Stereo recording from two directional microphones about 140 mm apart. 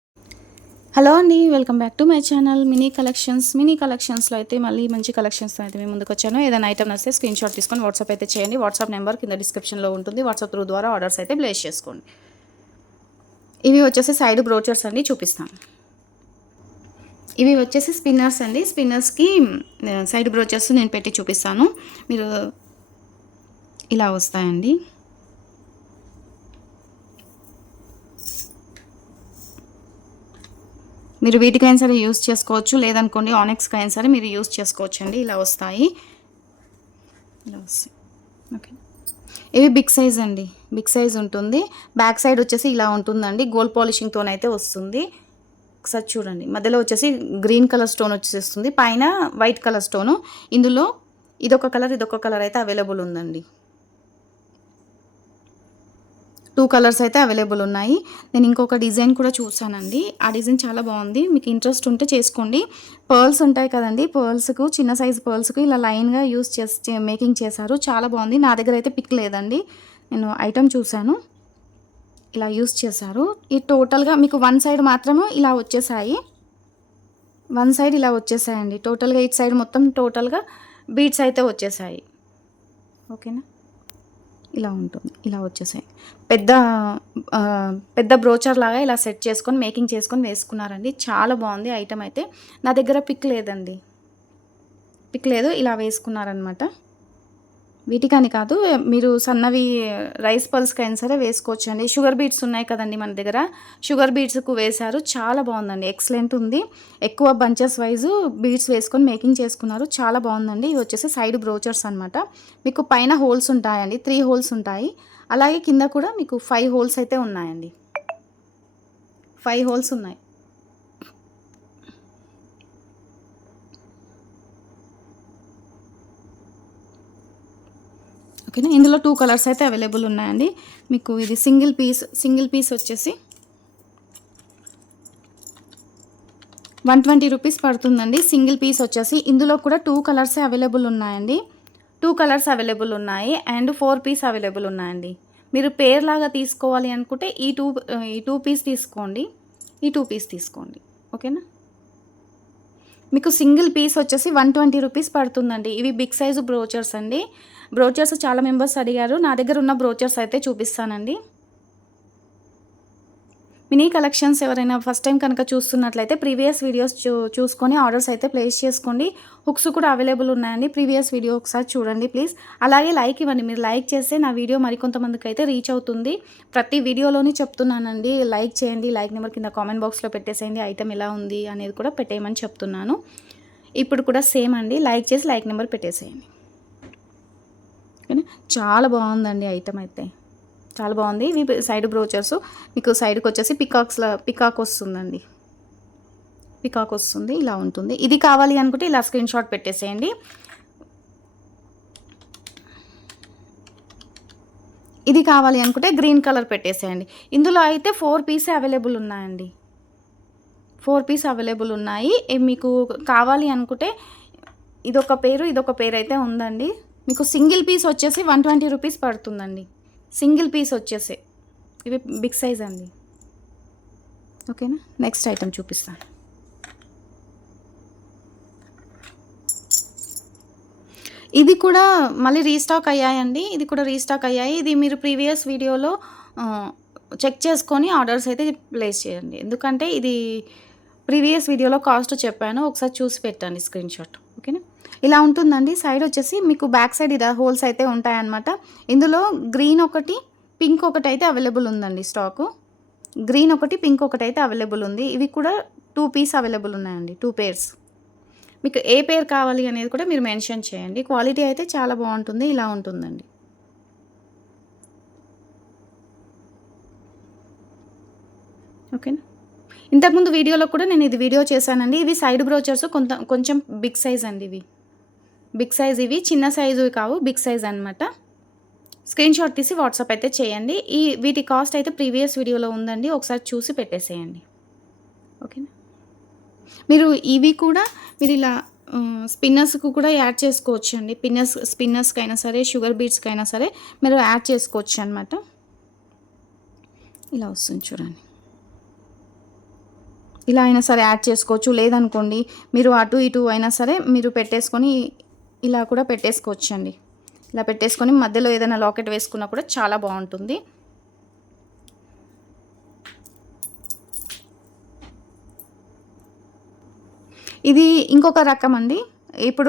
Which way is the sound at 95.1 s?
5° left (ahead or behind).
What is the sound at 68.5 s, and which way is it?
A woman's voice, 30° left (ahead or behind).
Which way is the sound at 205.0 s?
25° left (ahead or behind).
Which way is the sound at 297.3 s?
30° left (ahead or behind).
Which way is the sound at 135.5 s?
35° left (ahead or behind).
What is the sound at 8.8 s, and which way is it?
Speech, 15° left (ahead or behind).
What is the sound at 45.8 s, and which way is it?
A woman's voice, 15° left (ahead or behind).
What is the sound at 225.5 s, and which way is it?
Speech, 10° left (ahead or behind).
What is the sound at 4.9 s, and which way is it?
Speech, 55° right (ahead or behind).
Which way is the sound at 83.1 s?
20° left (ahead or behind).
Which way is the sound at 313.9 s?
Centre (ahead or behind).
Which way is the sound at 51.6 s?
15° left (ahead or behind).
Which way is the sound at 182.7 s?
5° left (ahead or behind).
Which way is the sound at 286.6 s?
25° left (ahead or behind).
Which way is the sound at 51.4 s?
25° left (ahead or behind).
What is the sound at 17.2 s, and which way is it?
A woman's voice, 65° left (ahead or behind).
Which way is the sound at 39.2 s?
20° left (ahead or behind).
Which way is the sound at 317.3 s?
15° left (ahead or behind).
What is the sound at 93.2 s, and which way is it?
A woman's voice, 10° left (ahead or behind).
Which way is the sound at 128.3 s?
25° left (ahead or behind).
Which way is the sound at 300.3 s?
30° left (ahead or behind).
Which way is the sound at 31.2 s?
40° left (ahead or behind).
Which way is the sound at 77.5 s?
25° left (ahead or behind).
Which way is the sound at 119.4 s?
20° left (ahead or behind).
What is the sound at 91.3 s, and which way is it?
A woman's voice, 15° right (ahead or behind).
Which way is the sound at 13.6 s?
30° left (ahead or behind).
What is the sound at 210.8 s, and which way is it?
A woman's voice, 5° left (ahead or behind).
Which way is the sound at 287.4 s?
70° left (ahead or behind).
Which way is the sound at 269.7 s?
10° left (ahead or behind).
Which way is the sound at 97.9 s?
30° left (ahead or behind).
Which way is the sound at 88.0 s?
5° left (ahead or behind).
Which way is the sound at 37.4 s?
50° left (ahead or behind).